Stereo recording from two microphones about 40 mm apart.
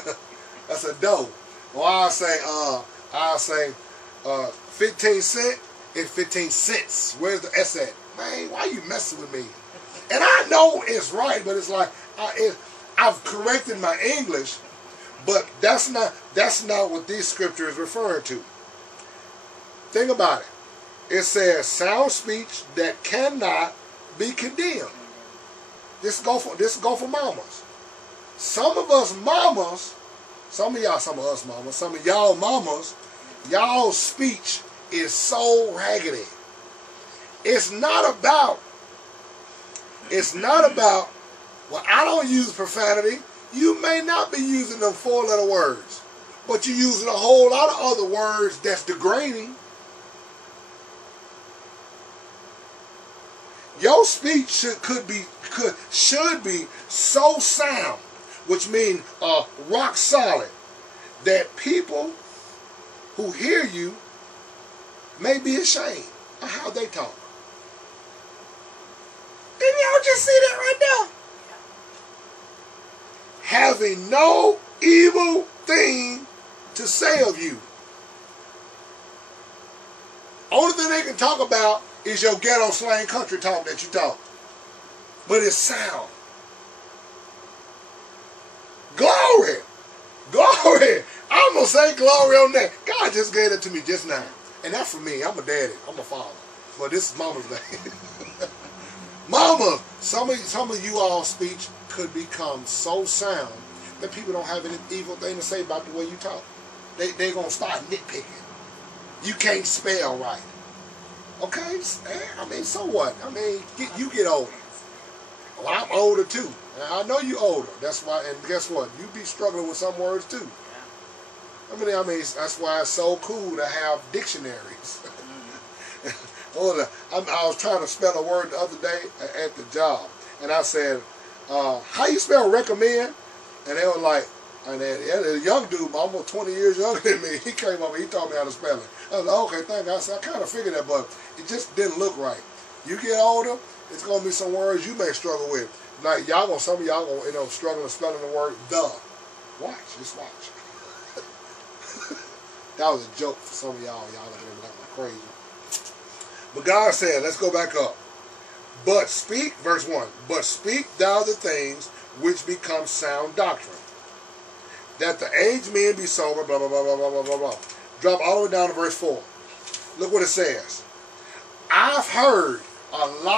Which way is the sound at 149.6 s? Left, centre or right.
Left.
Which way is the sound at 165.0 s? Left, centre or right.
Centre.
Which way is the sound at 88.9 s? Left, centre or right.
Centre.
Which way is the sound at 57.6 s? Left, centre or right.
Centre.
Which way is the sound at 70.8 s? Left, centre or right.
Centre.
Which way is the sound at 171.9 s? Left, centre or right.
Centre.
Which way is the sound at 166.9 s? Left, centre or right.
Centre.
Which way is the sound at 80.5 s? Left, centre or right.
Centre.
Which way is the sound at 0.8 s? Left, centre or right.
Centre.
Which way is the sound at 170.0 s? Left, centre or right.
Centre.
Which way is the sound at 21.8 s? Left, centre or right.
Centre.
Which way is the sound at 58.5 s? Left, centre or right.
Centre.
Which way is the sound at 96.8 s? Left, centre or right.
Centre.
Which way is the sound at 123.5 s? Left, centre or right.
Centre.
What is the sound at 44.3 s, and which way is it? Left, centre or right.
Speech, centre.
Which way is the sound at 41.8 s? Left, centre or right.
Centre.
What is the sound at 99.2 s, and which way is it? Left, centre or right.
A man's voice, centre.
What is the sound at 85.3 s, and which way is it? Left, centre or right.
A woman's voice, centre.